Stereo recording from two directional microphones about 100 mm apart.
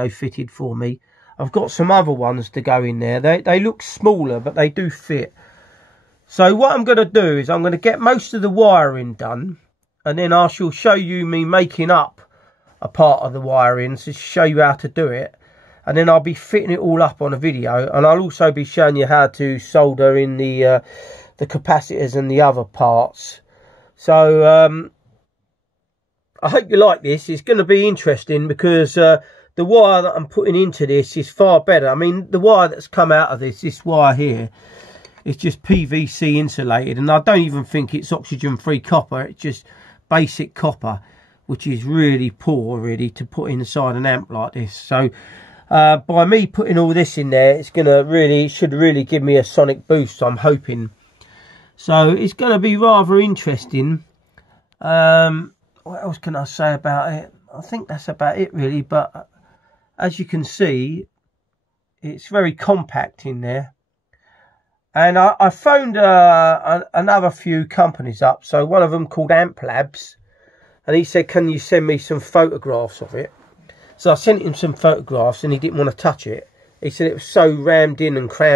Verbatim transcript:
fitted for me. I've got some other ones to go in there. They, they look smaller, but they do fit. So what I'm going to do is I'm going to get most of the wiring done, and then I shall show you me making up a part of the wiring to show you how to do it. And then I'll be fitting it all up on a video, and I'll also be showing you how to solder in the uh, the capacitors and the other parts. So um, I hope you like this. It's going to be interesting because uh, the wire that I'm putting into this is far better. I mean, the wire that's come out of this, this wire here, it's just P V C insulated, and I don't even think it's oxygen-free copper. It's just basic copper, which is really poor, really, to put inside an amp like this. So uh, by me putting all this in there, it's going to really, should really give me a sonic boost, I'm hoping. So it's going to be rather interesting. Um, what else can I say about it? I think that's about it, really. But as you can see, it's very compact in there. And I, I phoned uh, another few companies up. So one of them called Amp Labs. And he said, can you send me some photographs of it? So I sent him some photographs, and he didn't want to touch it. He said it was so rammed in and crammed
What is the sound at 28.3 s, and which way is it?
Speech, 30° left (ahead or behind).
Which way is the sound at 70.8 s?
20° left (ahead or behind).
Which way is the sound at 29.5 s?
40° left (ahead or behind).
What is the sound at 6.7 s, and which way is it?
Speech, 15° left (ahead or behind).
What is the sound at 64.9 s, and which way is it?
A man's voice, 25° left (ahead or behind).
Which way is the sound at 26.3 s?
30° left (ahead or behind).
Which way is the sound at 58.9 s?
20° left (ahead or behind).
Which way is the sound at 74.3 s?
65° left (ahead or behind).